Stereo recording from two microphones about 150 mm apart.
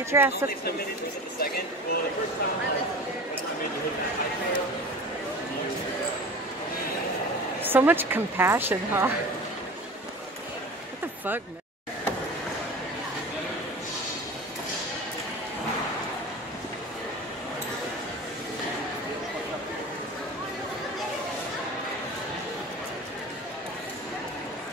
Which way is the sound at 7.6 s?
15° right (ahead or behind).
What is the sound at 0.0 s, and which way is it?
A woman's voice, 15° right (ahead or behind).